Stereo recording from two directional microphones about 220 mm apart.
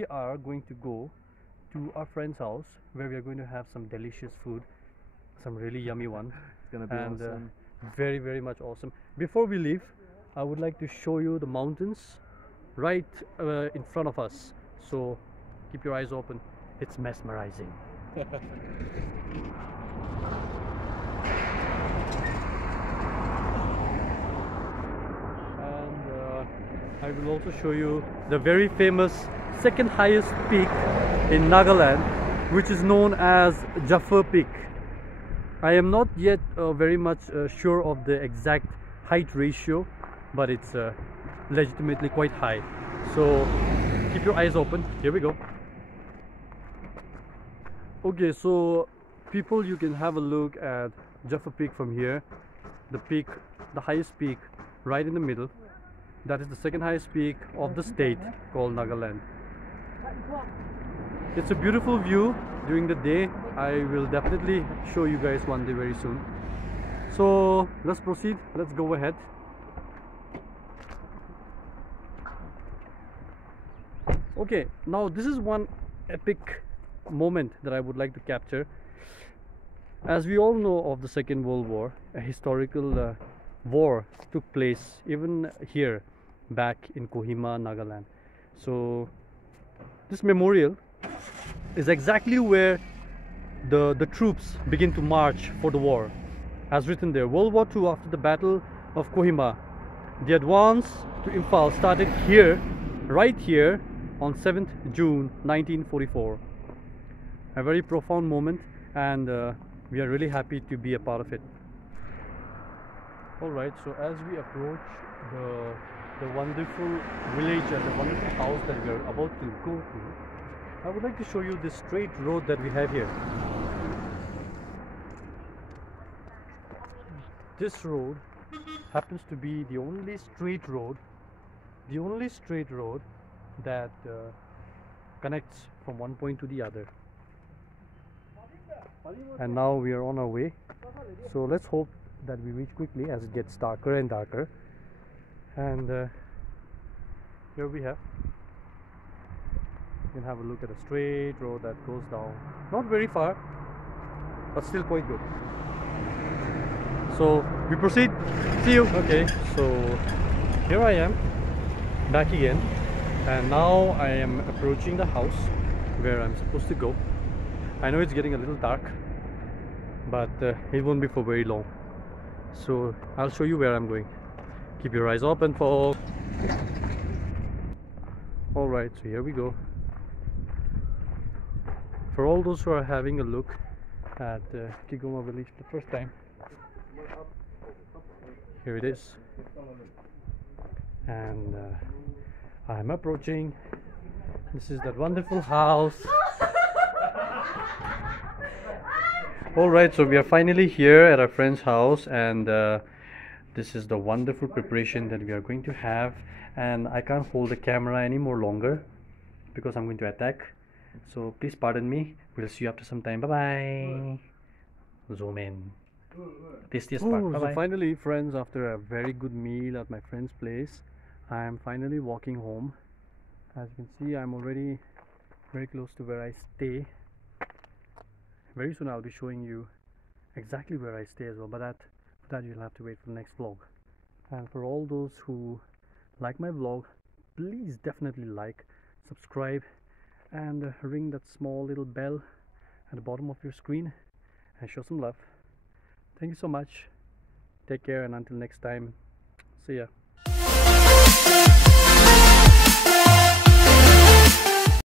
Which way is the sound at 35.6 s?
10° right (ahead or behind).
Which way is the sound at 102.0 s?
45° right (ahead or behind).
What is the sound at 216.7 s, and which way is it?
Speech, centre (ahead or behind).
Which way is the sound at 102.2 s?
5° right (ahead or behind).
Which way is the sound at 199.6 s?
5° left (ahead or behind).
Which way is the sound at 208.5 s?
10° left (ahead or behind).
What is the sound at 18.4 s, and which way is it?
Speech, 45° left (ahead or behind).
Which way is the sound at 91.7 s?
5° right (ahead or behind).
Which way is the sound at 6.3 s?
15° right (ahead or behind).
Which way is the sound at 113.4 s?
Centre (ahead or behind).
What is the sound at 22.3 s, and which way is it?
Vehicle, 45° left (ahead or behind).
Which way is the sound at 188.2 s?
5° left (ahead or behind).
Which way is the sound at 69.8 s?
30° right (ahead or behind).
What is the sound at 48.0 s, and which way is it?
Speech, 10° right (ahead or behind).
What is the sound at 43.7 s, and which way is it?
Vehicle, 50° right (ahead or behind).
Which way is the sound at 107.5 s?
5° right (ahead or behind).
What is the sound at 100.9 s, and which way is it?
Speech, 25° right (ahead or behind).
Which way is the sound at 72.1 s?
20° right (ahead or behind).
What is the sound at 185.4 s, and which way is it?
A man's voice, centre (ahead or behind).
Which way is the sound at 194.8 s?
5° left (ahead or behind).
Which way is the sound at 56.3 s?
5° right (ahead or behind).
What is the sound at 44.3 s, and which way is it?
Speech, centre (ahead or behind).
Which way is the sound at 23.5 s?
30° left (ahead or behind).